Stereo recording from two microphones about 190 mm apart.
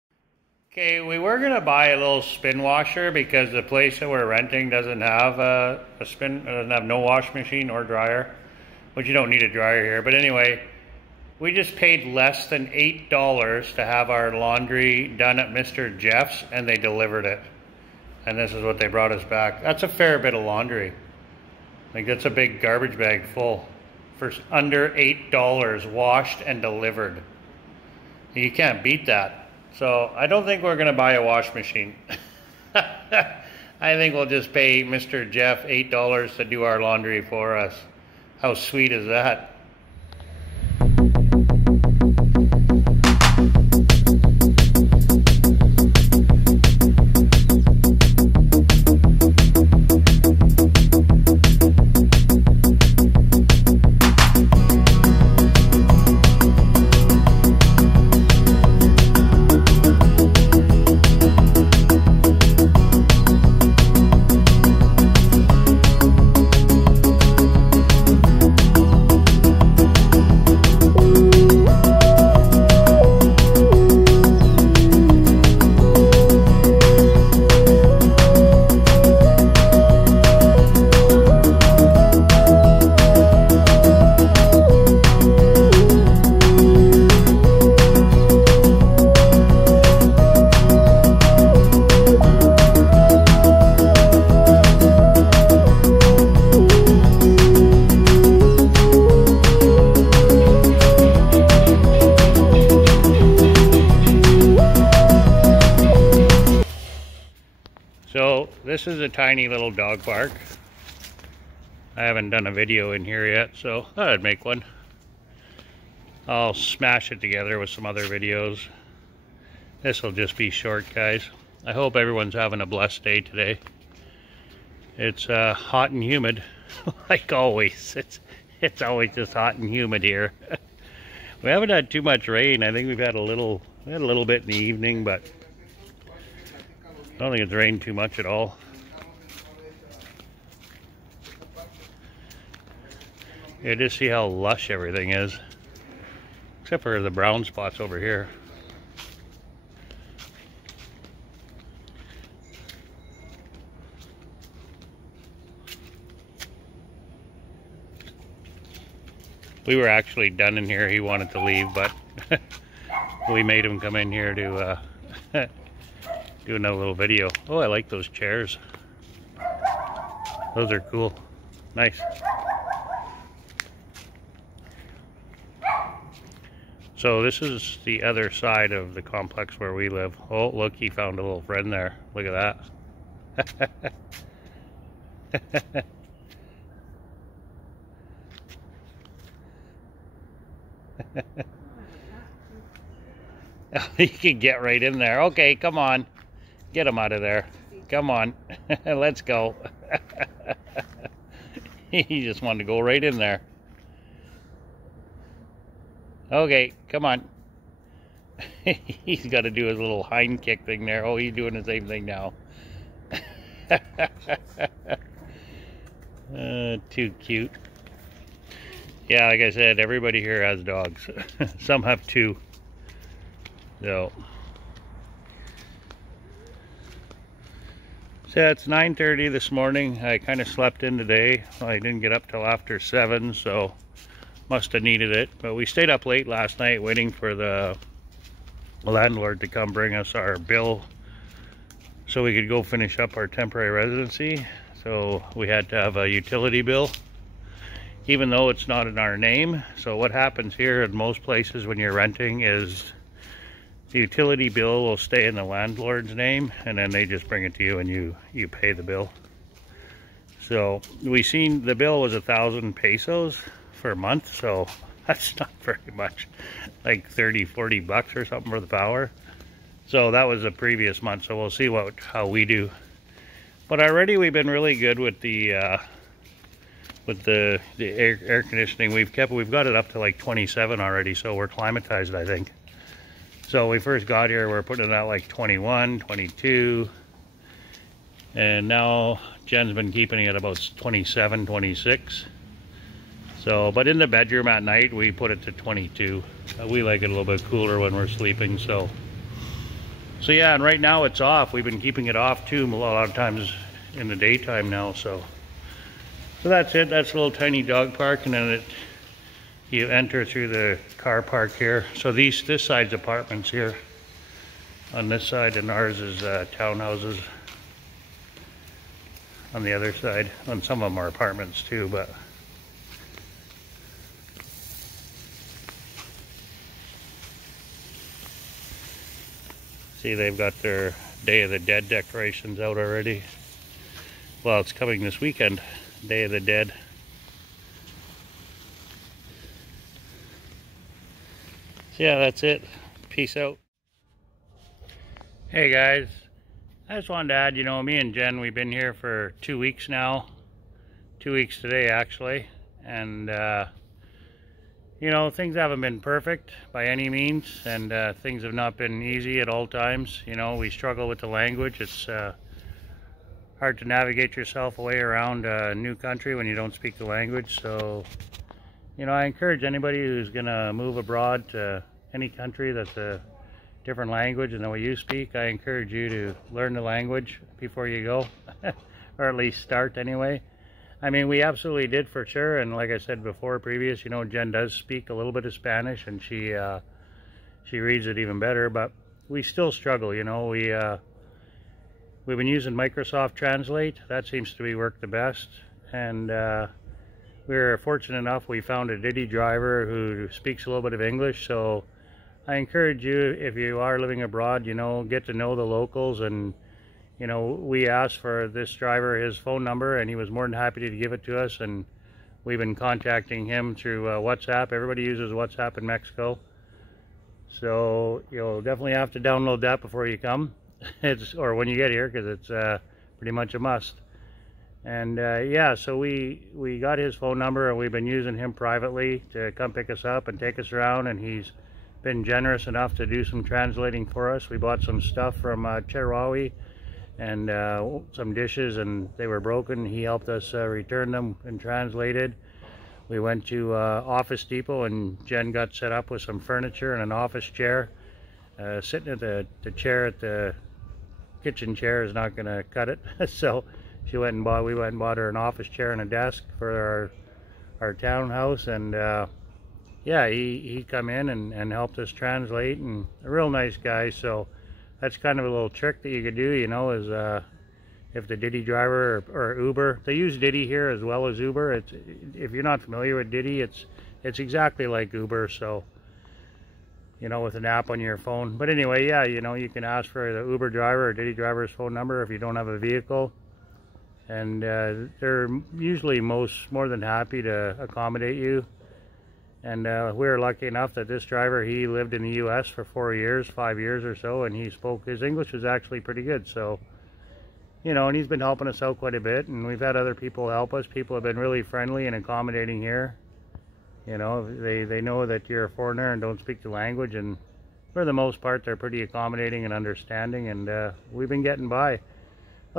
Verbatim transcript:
Okay, we were going to buy a little spin washer because the place that we're renting doesn't have a, a spin, doesn't have no wash machine or dryer, which you don't need a dryer here. But anyway, we just paid less than eight dollars to have our laundry done at Mister Jeff's, and they delivered it. And this is what they brought us back. That's a fair bit of laundry. Like, that's a big garbage bag full for under eight dollars, washed and delivered. You can't beat that. So I don't think we're going to buy a wash machine. I think we'll just pay Mister Jeff eight dollars to do our laundry for us. How sweet is that? So this is a tiny little dog park. I haven't done a video in here yet, so I thought I'd make one. I'll smash it together with some other videos. This will just be short, guys. I hope everyone's having a blessed day today. It's uh, hot and humid, like always. It's it's always just hot and humid here. We haven't had too much rain. I think we've had a little, we had a little bit in the evening, but I don't think it's rained too much at all. You just see how lush everything is, except for the brown spots over here. We were actually done in here. He wanted to leave, but we made him come in here to uh, do another little video. Oh, I like those chairs. Those are cool. Nice. So this is the other side of the complex where we live. Oh, look, he found a little friend there. Look at that. You can get right in there. Okay, come on. Get him out of there. Come on. Let's go. He just wanted to go right in there. Okay, come on. He's got to do his little hind kick thing there. Oh, he's doing the same thing now. uh, too cute. Yeah, like I said, everybody here has dogs. Some have two. So, so it's nine thirty this morning. I kind of slept in today. I didn't get up till after seven, so must have needed it. But we stayed up late last night waiting for the landlord to come bring us our bill so we could go finish up our temporary residency. So we had to have a utility bill, even though it's not in our name. So what happens here in most places when you're renting is the utility bill will stay in the landlord's name, and then they just bring it to you and you you pay the bill. So we seen the bill was a thousand pesos for a month, so that's not very much, like thirty, forty bucks or something for the power. So that was the previous month, so we'll see what how we do. But already we've been really good with the uh, with the the air, air conditioning. We've kept we've got it up to like twenty-seven already, so we're climatized, I think. So when we first got here, we we're putting it out like twenty-one, twenty-two, and now Jen's been keeping it about twenty-seven, twenty-six. So, but in the bedroom at night, we put it to twenty-two. Uh, we like it a little bit cooler when we're sleeping, so. So yeah, and right now it's off. We've been keeping it off too a lot of times in the daytime now, so. So that's it, that's a little tiny dog park, and then it, you enter through the car park here. So these, this side's apartments here on this side, and ours is uh, townhouses on the other side. And some of them are apartments too, but. See, they've got their Day of the Dead decorations out already. Well, it's coming this weekend, Day of the Dead. So yeah, that's it. Peace out. Hey guys, I just wanted to add, you know, me and Jen, we've been here for two weeks now. Two weeks today, actually. And, uh, you know, things haven't been perfect by any means, and uh, things have not been easy at all times. You know, we struggle with the language. It's uh, hard to navigate yourself away around a new country when you don't speak the language. So, you know, I encourage anybody who's going to move abroad to any country that's a different language than the way you speak. I encourage you to learn the language before you go, or at least start anyway. I mean, we absolutely did for sure, and like I said before, previous, you know, Jen does speak a little bit of Spanish, and she uh, she reads it even better, but we still struggle, you know. We, uh, we've been using Microsoft Translate. That seems to be work the best, and uh, we were fortunate enough, we found a Didi driver who speaks a little bit of English, so I encourage you, if you are living abroad, you know, get to know the locals. And you know, we asked for this driver his phone number, and he was more than happy to give it to us, and we've been contacting him through uh, WhatsApp. Everybody uses WhatsApp in Mexico, so you'll definitely have to download that before you come, it's or when you get here, because it's uh, pretty much a must. And uh, yeah, so we we got his phone number, and we've been using him privately to come pick us up and take us around, and he's been generous enough to do some translating for us. We bought some stuff from uh, Chedraui, and uh, some dishes, and they were broken. He helped us uh, return them and translated. We went to uh, Office Depot, and Jen got set up with some furniture and an office chair. Uh, sitting at the, the chair at the kitchen chair is not going to cut it, so she went and bought. We went and bought her an office chair and a desk for our our townhouse, and uh, yeah, he he come in and, and helped us translate, and a real nice guy. So that's kind of a little trick that you could do, you know, is uh, if the Didi driver or, or Uber, they use Didi here as well as Uber. It's, if you're not familiar with Didi, it's it's exactly like Uber, so, you know, with an app on your phone. But anyway, yeah, you know, you can ask for the Uber driver or Didi driver's phone number if you don't have a vehicle. And uh, they're usually most more than happy to accommodate you. And uh, we were lucky enough that this driver, he lived in the U S for four years, five years or so, and he spoke, his English was actually pretty good. So, you know, and he's been helping us out quite a bit, and we've had other people help us. People have been really friendly and accommodating here. You know, they, they know that you're a foreigner and don't speak the language, and for the most part, they're pretty accommodating and understanding, and uh, we've been getting by.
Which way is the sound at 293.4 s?
20° left (ahead or behind).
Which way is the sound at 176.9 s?
10° left (ahead or behind).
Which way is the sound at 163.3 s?
5° left (ahead or behind).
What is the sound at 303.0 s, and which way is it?
Speech, 10° left (ahead or behind).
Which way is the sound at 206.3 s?
Centre (ahead or behind).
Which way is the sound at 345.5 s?
10° left (ahead or behind).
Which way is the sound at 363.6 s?
5° left (ahead or behind).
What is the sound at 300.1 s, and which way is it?
Speech, 25° left (ahead or behind).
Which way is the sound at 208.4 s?
Centre (ahead or behind).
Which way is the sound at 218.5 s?
Centre (ahead or behind).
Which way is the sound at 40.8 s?
Centre (ahead or behind).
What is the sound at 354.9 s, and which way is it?
Speech, 10° left (ahead or behind).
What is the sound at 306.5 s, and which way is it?
A man's voice, 10° left (ahead or behind).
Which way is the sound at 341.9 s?
5° right (ahead or behind).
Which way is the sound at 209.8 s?
Centre (ahead or behind).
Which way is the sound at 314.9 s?
25° left (ahead or behind).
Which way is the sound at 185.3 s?
10° left (ahead or behind).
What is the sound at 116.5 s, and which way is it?
Speech, 5° left (ahead or behind).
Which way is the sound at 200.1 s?
Centre (ahead or behind).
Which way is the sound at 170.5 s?
15° left (ahead or behind).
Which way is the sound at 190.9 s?
Centre (ahead or behind).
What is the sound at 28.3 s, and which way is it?
A man's voice, 5° left (ahead or behind).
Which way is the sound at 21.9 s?
5° left (ahead or behind).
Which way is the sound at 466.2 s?
10° left (ahead or behind).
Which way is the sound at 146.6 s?
Centre (ahead or behind).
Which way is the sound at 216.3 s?
Centre (ahead or behind).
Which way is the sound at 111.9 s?
5° left (ahead or behind).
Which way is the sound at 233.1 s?
10° left (ahead or behind).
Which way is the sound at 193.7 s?
Centre (ahead or behind).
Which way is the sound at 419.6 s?
10° left (ahead or behind).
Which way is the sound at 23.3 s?
5° left (ahead or behind).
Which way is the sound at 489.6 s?
10° left (ahead or behind).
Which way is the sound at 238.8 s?
15° left (ahead or behind).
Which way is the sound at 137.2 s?
10° left (ahead or behind).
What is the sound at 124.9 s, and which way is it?
Speech, 5° left (ahead or behind).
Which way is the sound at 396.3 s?
10° left (ahead or behind).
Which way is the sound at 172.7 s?
Centre (ahead or behind).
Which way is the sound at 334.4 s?
Centre (ahead or behind).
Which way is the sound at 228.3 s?
15° left (ahead or behind).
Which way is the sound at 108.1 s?
5° left (ahead or behind).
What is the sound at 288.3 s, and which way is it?
Speech, 30° left (ahead or behind).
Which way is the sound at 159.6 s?
Centre (ahead or behind).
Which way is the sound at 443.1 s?
10° left (ahead or behind).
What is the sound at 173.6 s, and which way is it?
Walk, 5° left (ahead or behind).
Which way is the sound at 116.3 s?
Centre (ahead or behind).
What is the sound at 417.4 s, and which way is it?
Speech, 15° left (ahead or behind).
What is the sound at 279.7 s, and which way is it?
Speech, 10° left (ahead or behind).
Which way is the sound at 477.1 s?
10° left (ahead or behind).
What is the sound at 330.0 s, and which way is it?
Speech, 5° left (ahead or behind).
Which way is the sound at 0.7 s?
5° left (ahead or behind).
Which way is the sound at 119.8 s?
5° left (ahead or behind).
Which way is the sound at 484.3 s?
10° left (ahead or behind).